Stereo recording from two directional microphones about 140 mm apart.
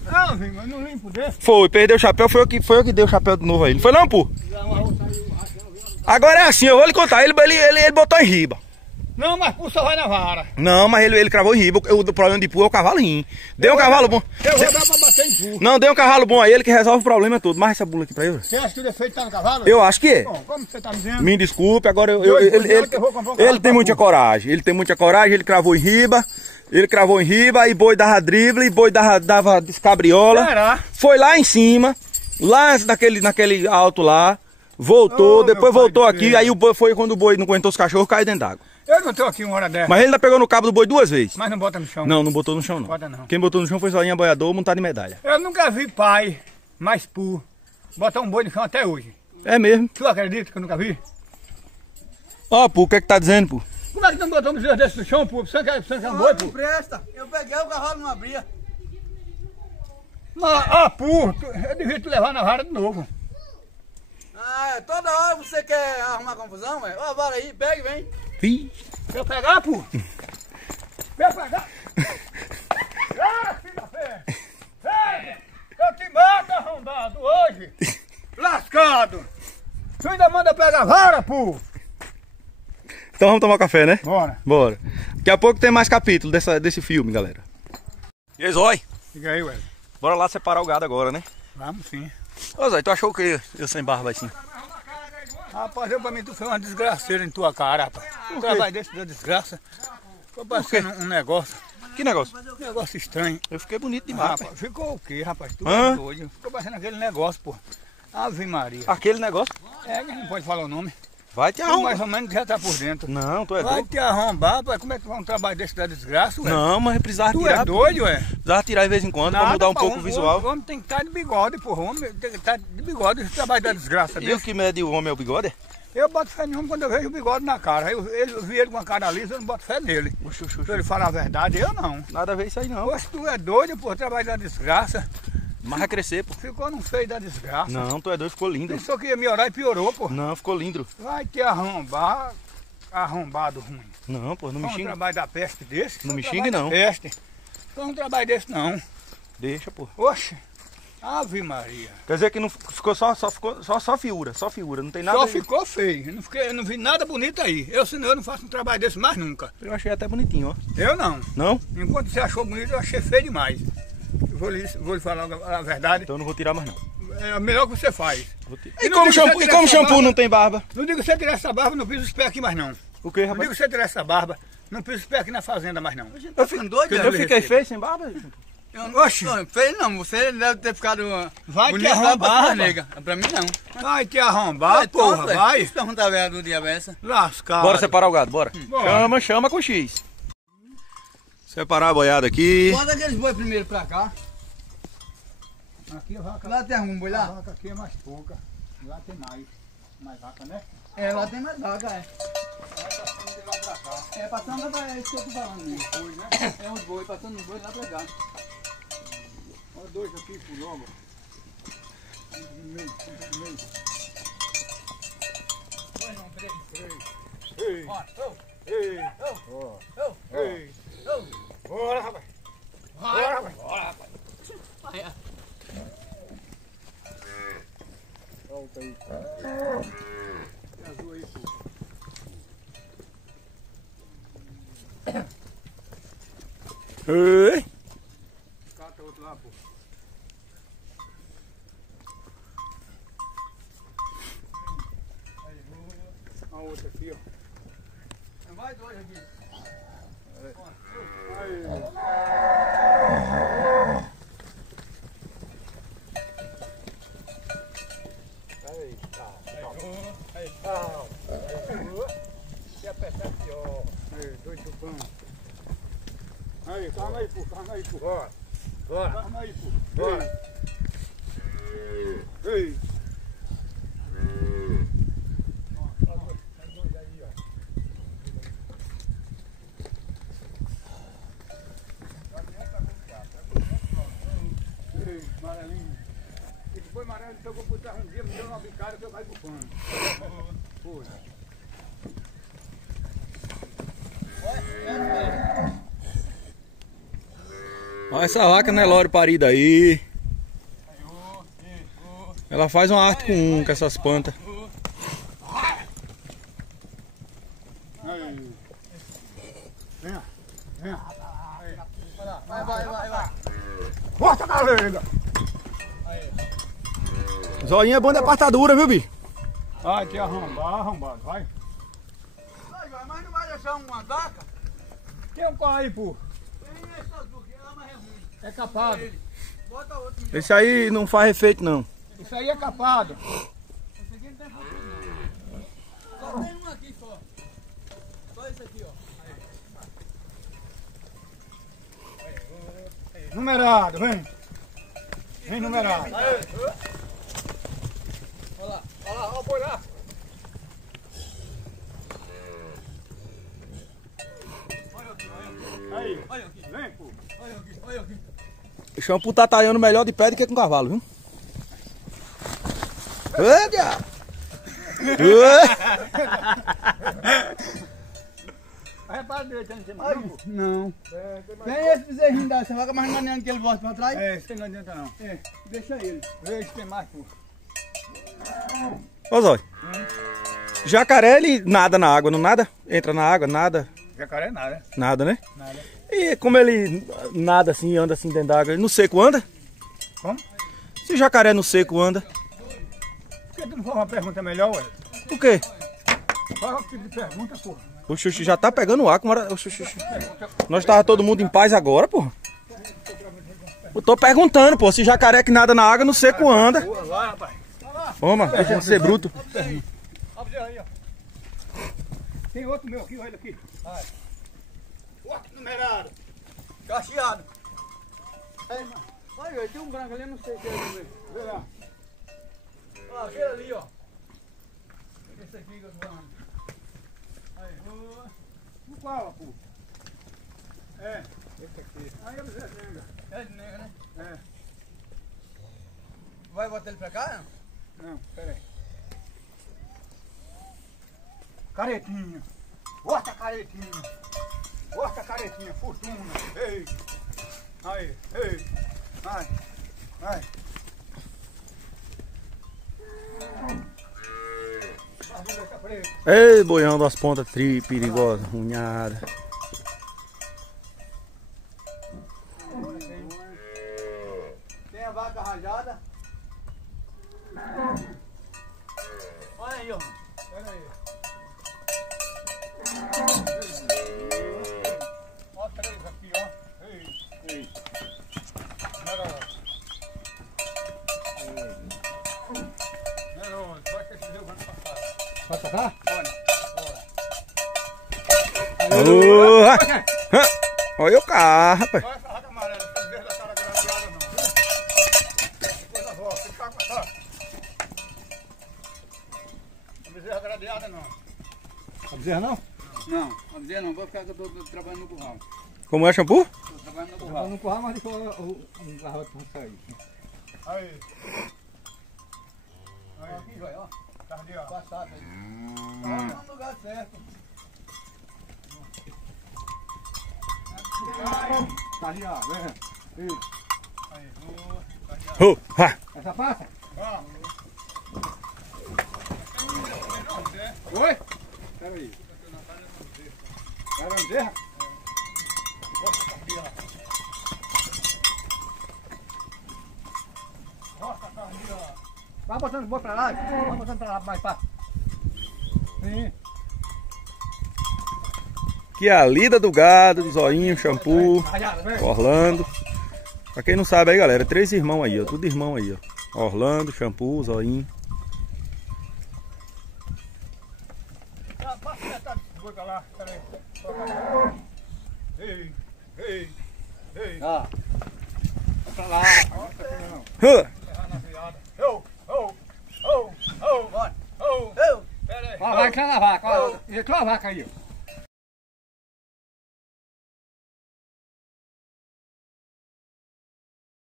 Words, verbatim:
Não, velho, mas não limpo desse. Foi, perdeu o chapéu, foi eu que, foi eu que dei o chapéu de novo aí. Não foi não, pô? Agora é assim, eu vou lhe contar, ele, ele, ele, ele botou em riba. Não, mas pô só vai na vara. Não, mas ele, ele cravou em riba, o, o problema de pô é o cavalo rim. Deu um cavalo bom. Eu vou dar pra bater em pô. Não, deu um cavalo bom aí, ele que resolve o problema todo. Mais essa bula aqui pra ele. Você acha que o defeito tá no cavalo? Eu acho que é. Bom, como você tá me dizendo? Me desculpe, agora eu... eu, eu ele ele, um ele tem muita coragem, ele tem muita coragem, ele cravou em riba. Ele cravou em riba, aí boi dava drible, boi dava, dava descabriola. Será? Foi lá em cima, lá naquele, naquele alto lá, voltou, oh, depois voltou aqui, Deus. Aí o boi foi quando o boi não aguentou os cachorros, caiu dentro d'água. Eu não tô aqui uma hora dessa. Mas ele ainda pegou no cabo do boi duas vezes. Mas não bota no chão. Não, não botou no chão não. Bota não. Quem botou no chão foi só em aboiador montado em medalha. Eu nunca vi pai, mais puro, botar um boi no chão até hoje. É mesmo? Tu acredita que eu nunca vi? Ó, oh, pô, o que é que tá dizendo, pô? Como é que não botou uns dias desses no chão, pô? Você quer, você quer um boi, pô? Não presta. Eu peguei o cavalo não abria. Mas, ah, pô, eu devia te levar na vara de novo. Ah, toda hora você quer arrumar confusão, velho? Ó a vara aí, pega e vem. Ih. Quer pegar, pô? Quer pegar? Ah, filho da fé! Pega! Eu te mato, arrombado, hoje! Lascado! Você ainda manda pegar a vara, pô? Então vamos tomar café, né? Bora. Bora. Daqui a pouco tem mais capítulo dessa, desse filme, galera. E aí, Zói? Fica aí, velho. Bora lá separar o gado agora, né? Vamos sim. Ô, Zói, tu achou o que eu sem barba assim? Rapaz, eu pra mim tu foi uma desgraceira em tua cara, rapaz. Um trabalho desse da desgraça. Tô parecendo um negócio. Que negócio? Um negócio estranho. Eu fiquei bonito demais, ah, rapaz. Ficou o quê, rapaz? Tu é doido. Ficou parecendo aquele negócio, pô. Ave Maria. Aquele negócio? É, que não pode falar o nome. Vai te arrombar. Mais ou menos já tá por dentro. Não, tu é doido. Vai te arrombar, rapaz. Como é que vai um trabalho desse da desgraça, ué? Não, mas precisava tirar. Tu é doido, ué? Precisava tirar de vez em quando. Nada, pra mudar um pouco o visual. O homem tem que estar de bigode, porra. O homem tem que estar de bigode. Esse trabalho da desgraça desse. E o que mede o homem é o bigode? Eu boto fé nenhuma quando eu vejo o bigode na cara. Eu, ele, eu vi ele com a cara lisa, eu não boto fé nele. Oxi, oxi, oxi. Se ele falar a verdade, eu não. Nada a ver isso aí não. Poxa, tu é doido, porra. Trabalho da desgraça. Mas vai crescer, pô. Ficou num feio da desgraça. Não, tu é doido, ficou lindo. Pensou que ia melhorar e piorou, pô. Não, ficou lindo. Vai te arrombar, arrombado ruim. Não, pô, não me xinga. Um trabalho da peste desse? Não me xingue, não. Peste. Não um trabalho desse, não. Deixa, pô. Oxe, Ave Maria. Quer dizer que não ficou só, só, ficou, só, só fiura, só fiura, não tem nada. Só ficou feio. Eu não, fiquei, eu não vi nada bonito aí. Eu, senão, eu não faço um trabalho desse mais nunca. Eu achei até bonitinho, ó. Eu não. Não? Enquanto você achou bonito, eu achei feio demais. Eu vou lhe, vou lhe falar a verdade. Então eu não vou tirar mais não. É o melhor que você faz. E, e como shampoo, e como shampoo barba, não tem barba? Não digo que você tirar essa barba, não piso os pés aqui mais não. O que, rapaz? Não digo que você tirar essa barba, não piso os pés aqui na fazenda mais não. Eu, fico doido, eu, eu fiquei feio sem barba? Eu, Oxi. Não, feio não, você deve ter ficado vai bonito na barba, nega. Pra mim não. Vai te arrombar, vai, porra, vai. vai. Pergunta a verdade do dia dessa. Lascado. Bora separar o gado, bora. Hum. bora. Chama, chama com X. Separar a boiada aqui. Bota aqueles boi primeiro pra cá. Aqui a vaca. Lá tem um boi lá? A vaca aqui é mais pouca. Lá tem mais. Mais vaca, né? É, lá tem mais vaca, é. É lá pra cá. É, passando pra isso que eu tô falando. Os boi, né? É uns boi, passando os boi lá pra cá. Olha dois aqui por logo. Um no meio, um no meio. Dois não, três. Três. Ei. Ó, ô. Ei. Ô. Ô. Ei. Ô. Bora, rapaz. Bora, rapaz. Bora, rapaz. Vai, volta aí. Azul aí, pô. Ei! Cata outro lá, pô. Aí, a outra aqui, ó. Vai dois aqui. Aí. Aí, tá. Aí, tá. E apertar aqui, ó. Aí, dois chupão. Aí, calma aí, pô, calma aí, pô. Bora. Bora. Calma aí, pô. Bora. Ei. Ei. Ó, dois, dois aí, ó. Ei, amarelinho. Esse boi amarelo que eu vou botar um dia, me deu uma bicada que eu vai pro pano. Foi. Olha essa vaca Nelore parida aí. Ela faz uma arte com um, com essas plantas. Venha, venha. Vai, vai, vai, vai. Bota a galega. Zoinho é bom de apartadura, viu, bicho? Vai, que arrombado, arrombado, vai. Vai, vai, mas não vai deixar uma vaca? Tem um carro aí, pô. Tem essa duas aqui, ela mais é ruim. É capado. Bota outro. Esse aí não faz efeito, não. Esse aí é capado. Esse aqui não tem futuro, não. Só tem um aqui só. Só esse aqui, ó. Aí. Numerado, vem. Vem numerado. Aí. Olha lá, olha lá, olha o boi lá. Olha aqui, olha aqui. Aí, olha aqui. Vem, pô. Olha aqui, olha aqui. Chama pro tatariano melhor de pé do que com cavalo, viu? Olha! Repara dele, não tem mais não? Não. É, tem, mais tem esse bezerrinho dessa vaca, mas não adianta que ele volte pra trás? É, esse tem não adianta não. É, deixa ele. Vê se tem mais, pô. Ô Zói, hum? Jacaré ele nada na água, não nada? Entra na água, nada? Jacaré nada. Nada, né? Nada. E como ele nada assim, anda assim dentro da água, ele no seco anda? Como? Se o jacaré no seco anda? Por que tu não faz uma pergunta melhor, ué? Por quê? Faz uma tipo de pergunta, porra. O Xuxi já tá pegando ar, como era... o Xuxi. Nós tava todo mundo em paz agora, porra. Eu tô perguntando, pô, se jacaré que nada na água, no seco anda. Vai, rapaz. Toma, deixa de ser bruto. Tem outro meu aqui, olha aqui. Vai. Outro numerado. Cacheado. É, olha, tem um branco ali, não sei o que é ele. Vê lá. Olha aquele ali, ó. Esse aqui que eu tô falando. Aí, o qual, pô? É, esse aqui. Aí é de nega. É de nega, né? É. Vai botar ele pra cá, não? Não, pera aí. Caretinha. Bota a caretinha. Bota a caretinha, fortuna. Ei. Aí, ei. Vai. Vai. Ei, boião das pontas tri, perigosa, unhada. Tem a vaca rajada. Olha aí, ó. Olha aí. Ó, três aqui, ó. Ei, ei. Nerose. Nerose, pode ter que jogando pra cá. Pode tocar? Pode. Bora. Olha o carro, rapaz. Olha essa rata amarela, não vejo da cara gradeada, não. Coisa boa, tem que ficar com essa. Não bezerra gradeada, não. A bezerra não? Não, a bezerra não, vou ficar que eu tô trabalhando no curral. Como é, shampoo? Tô trabalhando no curral. Trabalhando no curral, mas deixa o garrote pra sair. Aí. Aí. Aqui, vai, ó. Cadê, ó? Passado aí. Hum. Tá no lugar certo. Tá ali, ó. Vem. Aí. Oh, ha. Essa passa? Ó. Oi? Pera aí. Carandeja? Nossa, aqui, ó. Nossa, tá ali, ó. Vai botando o boi pra lá. Vai botando pra lá mais fácil. Sim. Aqui é a lida do gado, do Zoinho, shampoo, Orlando. Pra quem não sabe aí, galera, três irmãos aí, ó. Tudo irmão aí, ó. Orlando, shampoo, Zoinho. Passa metade do boi pra lá, pera aí. Ei, ei, ei. Ó. Vai pra lá. Nossa, aqui não. Errar na viada. Oh, oh, oh, oh, vai. Oh, oh. Pera aí. Ó, vai entrar na vaca, ó. Entrou a vaca aí, ó.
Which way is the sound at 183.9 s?
35° right (ahead or behind).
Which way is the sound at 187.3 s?
35° right (ahead or behind).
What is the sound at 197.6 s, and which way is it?
Speech, 10° right (ahead or behind).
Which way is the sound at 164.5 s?
20° right (ahead or behind).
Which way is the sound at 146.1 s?
Centre (ahead or behind).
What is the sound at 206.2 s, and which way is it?
A man's voice, 90° right.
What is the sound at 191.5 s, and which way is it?
Speech, centre (ahead or behind).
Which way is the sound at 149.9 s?
30° right (ahead or behind).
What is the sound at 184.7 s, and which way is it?
Speech, 10° right (ahead or behind).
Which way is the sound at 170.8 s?
65° right (ahead or behind).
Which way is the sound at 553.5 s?
15° left (ahead or behind).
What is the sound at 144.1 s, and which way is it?
Speech, 5° right (ahead or behind).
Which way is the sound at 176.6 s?
5° right (ahead or behind).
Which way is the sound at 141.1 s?
25° right (ahead or behind).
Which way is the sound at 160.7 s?
20° right (ahead or behind).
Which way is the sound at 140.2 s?
Centre (ahead or behind).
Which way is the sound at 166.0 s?
15° left (ahead or behind).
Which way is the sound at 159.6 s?
Centre (ahead or behind).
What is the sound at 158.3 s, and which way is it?
Speech, 70° right (ahead or behind).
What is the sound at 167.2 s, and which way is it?
Speech, 35° right (ahead or behind).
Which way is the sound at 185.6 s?
10° right (ahead or behind).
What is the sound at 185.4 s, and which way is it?
Speech, 35° right (ahead or behind).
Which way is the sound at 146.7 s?
25° right (ahead or behind).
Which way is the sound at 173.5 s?
20° right (ahead or behind).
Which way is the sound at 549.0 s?
15° left (ahead or behind).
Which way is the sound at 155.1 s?
30° right (ahead or behind).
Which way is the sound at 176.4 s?
20° left (ahead or behind).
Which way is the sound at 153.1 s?
35° left (ahead or behind).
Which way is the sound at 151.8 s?
5° right (ahead or behind).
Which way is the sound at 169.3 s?
90° right.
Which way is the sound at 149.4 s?
5° right (ahead or behind).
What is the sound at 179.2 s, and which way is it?
Speech, 5° right (ahead or behind).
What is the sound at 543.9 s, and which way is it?
Speech, 15° left (ahead or behind).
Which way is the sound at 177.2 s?
15° left (ahead or behind).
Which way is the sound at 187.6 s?
10° left (ahead or behind).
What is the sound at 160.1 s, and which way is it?
Speech, 20° left (ahead or behind).